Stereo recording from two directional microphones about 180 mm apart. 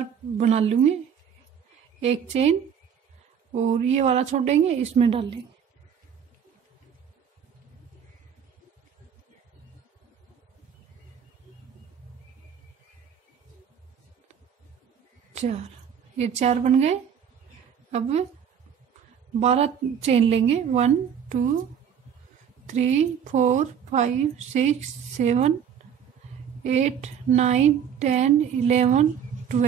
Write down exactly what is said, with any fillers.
बना लूँगी, एक चेन और ये वाला छोड़ देंगे, इसमें डाल लेंगे। चार, ये चार बन गए। अब बारह चेन लेंगे, one two three four five six seven eight nine ten eleven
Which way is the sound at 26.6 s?
40° right (ahead or behind).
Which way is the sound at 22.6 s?
40° right (ahead or behind).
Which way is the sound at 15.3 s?
35° right (ahead or behind).